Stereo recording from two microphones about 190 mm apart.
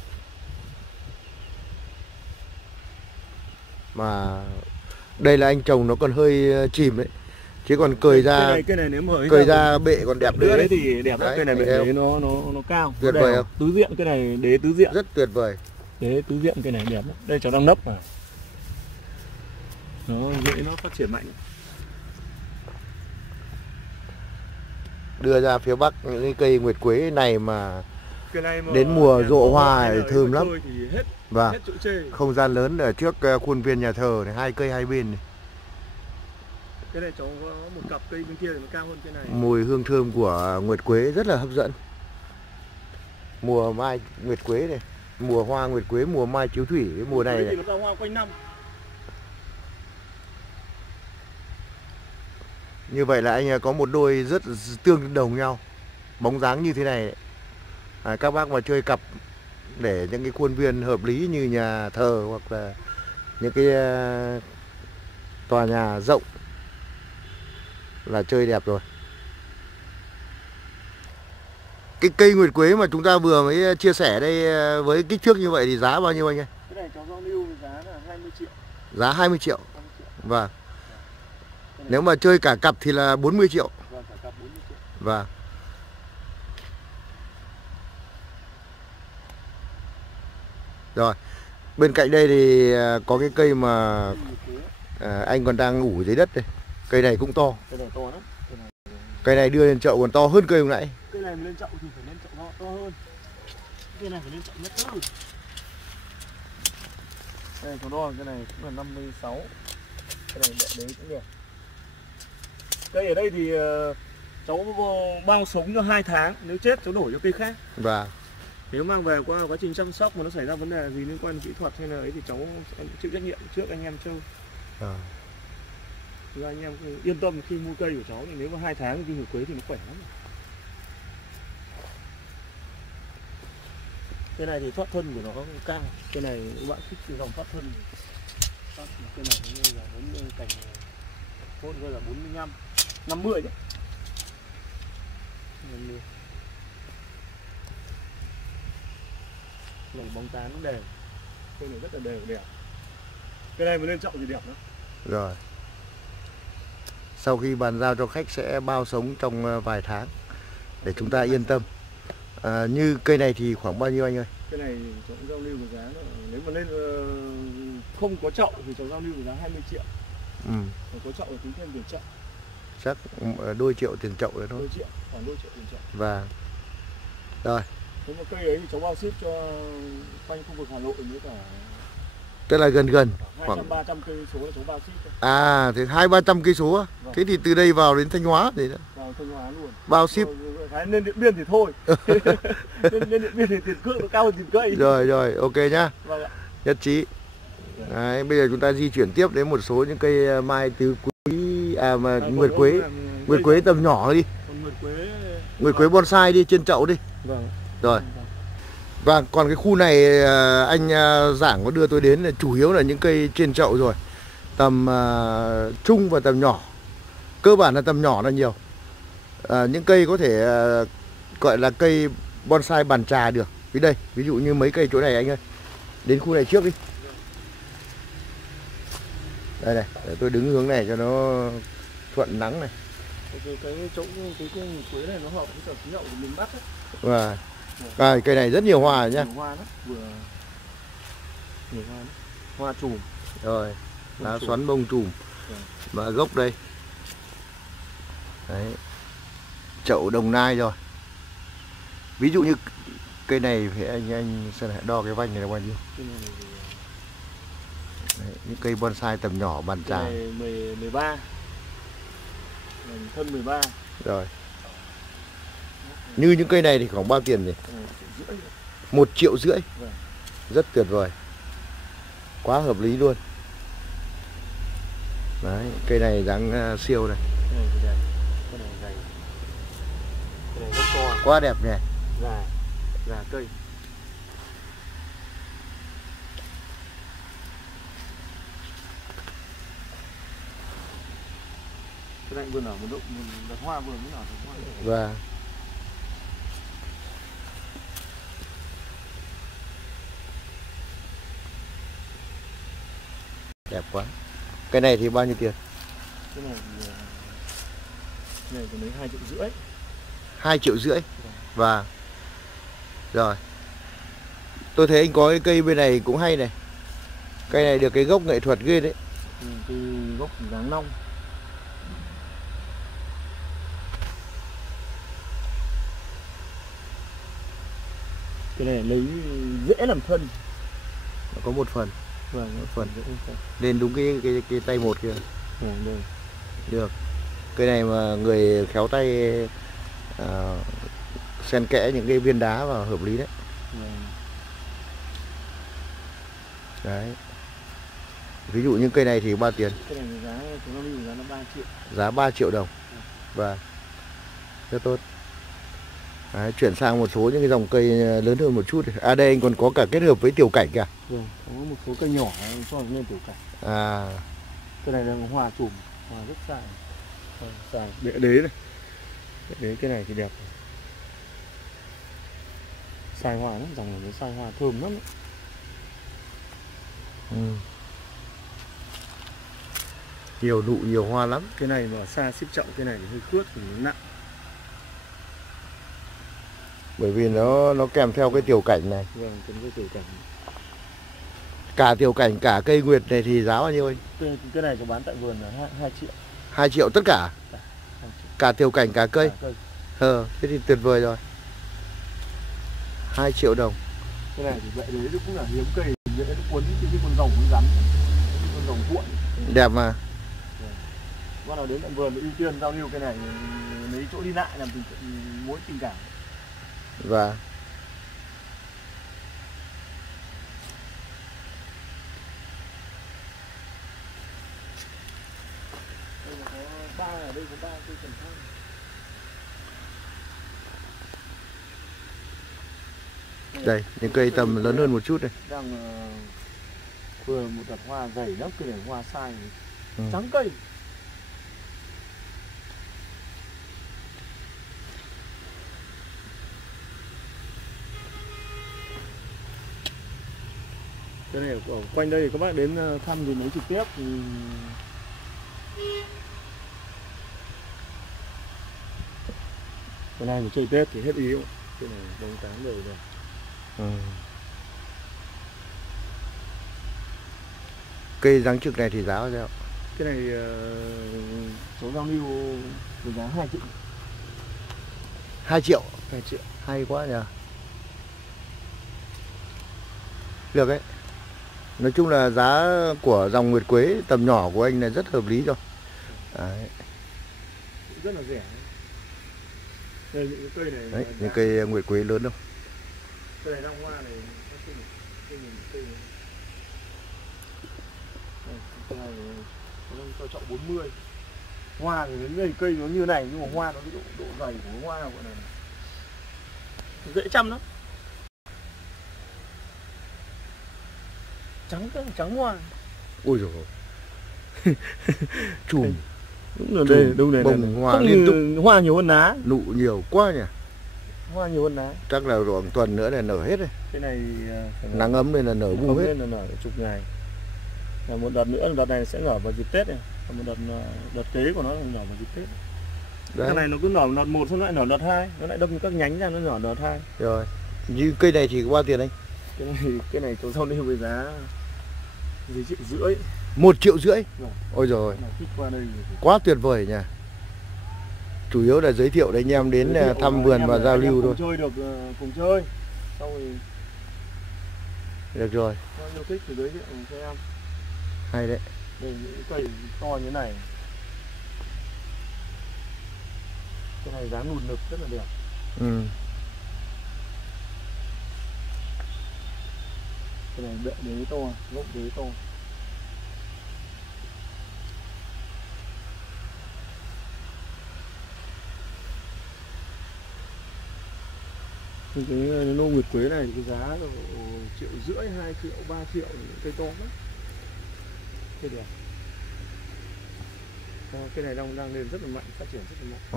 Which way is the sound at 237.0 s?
5° left (ahead or behind).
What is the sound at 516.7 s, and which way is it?
Speech, 25° right (ahead or behind).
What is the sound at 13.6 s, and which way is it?
Speech, 30° right (ahead or behind).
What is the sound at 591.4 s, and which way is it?
Speech, 60° left (ahead or behind).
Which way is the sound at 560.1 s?
20° left (ahead or behind).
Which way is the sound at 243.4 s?
5° left (ahead or behind).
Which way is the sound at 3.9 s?
5° left (ahead or behind).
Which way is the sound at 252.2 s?
5° right (ahead or behind).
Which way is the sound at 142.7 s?
10° left (ahead or behind).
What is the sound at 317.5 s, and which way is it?
Speech, centre (ahead or behind).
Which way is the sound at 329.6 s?
25° right (ahead or behind).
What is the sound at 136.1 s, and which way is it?
Speech, 55° left (ahead or behind).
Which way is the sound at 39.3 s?
5° left (ahead or behind).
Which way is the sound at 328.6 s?
35° right (ahead or behind).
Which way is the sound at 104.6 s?
Centre (ahead or behind).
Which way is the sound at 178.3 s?
40° right (ahead or behind).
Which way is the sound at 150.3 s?
60° right (ahead or behind).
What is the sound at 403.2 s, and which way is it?
Speech, 15° right (ahead or behind).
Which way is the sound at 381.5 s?
60° left (ahead or behind).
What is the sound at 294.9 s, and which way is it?
Speech, centre (ahead or behind).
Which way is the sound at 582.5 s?
65° left (ahead or behind).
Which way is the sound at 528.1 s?
35° left (ahead or behind).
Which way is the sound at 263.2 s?
5° right (ahead or behind).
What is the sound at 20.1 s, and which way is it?
Speech, 55° right (ahead or behind).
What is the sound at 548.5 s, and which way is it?
Speech, centre (ahead or behind).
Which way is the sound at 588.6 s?
65° left (ahead or behind).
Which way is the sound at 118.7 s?
75° left (ahead or behind).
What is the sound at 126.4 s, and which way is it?
Speech, 50° left (ahead or behind).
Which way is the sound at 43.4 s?
Centre (ahead or behind).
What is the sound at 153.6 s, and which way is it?
Speech, 60° right (ahead or behind).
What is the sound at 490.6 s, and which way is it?
A man's voice, 65° right (ahead or behind).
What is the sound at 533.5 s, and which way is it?
Speech, 50° left (ahead or behind).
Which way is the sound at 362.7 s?
40° left (ahead or behind).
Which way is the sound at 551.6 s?
20° left (ahead or behind).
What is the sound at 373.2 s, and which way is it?
Speech, 45° left (ahead or behind).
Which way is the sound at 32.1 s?
15° left (ahead or behind).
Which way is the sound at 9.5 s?
Centre (ahead or behind).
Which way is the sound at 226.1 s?
25° left (ahead or behind).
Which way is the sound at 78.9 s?
5° right (ahead or behind).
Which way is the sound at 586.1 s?
70° left (ahead or behind).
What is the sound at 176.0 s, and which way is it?
A man's voice, 10° right (ahead or behind).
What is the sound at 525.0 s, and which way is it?
Speech, 15° right (ahead or behind).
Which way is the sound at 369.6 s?
45° left (ahead or behind).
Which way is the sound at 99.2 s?
Centre (ahead or behind).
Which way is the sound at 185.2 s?
5° right (ahead or behind).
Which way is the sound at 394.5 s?
50° left (ahead or behind).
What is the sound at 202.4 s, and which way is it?
Speech, 10° left (ahead or behind).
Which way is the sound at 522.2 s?
5° right (ahead or behind).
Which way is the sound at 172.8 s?
Centre (ahead or behind).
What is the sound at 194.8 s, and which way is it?
Speech, centre (ahead or behind).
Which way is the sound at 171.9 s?
40° right (ahead or behind).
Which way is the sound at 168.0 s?
55° right (ahead or behind).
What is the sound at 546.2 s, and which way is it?
Speech, centre (ahead or behind).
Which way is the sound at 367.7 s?
70° left (ahead or behind).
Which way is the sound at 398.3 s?
5° right (ahead or behind).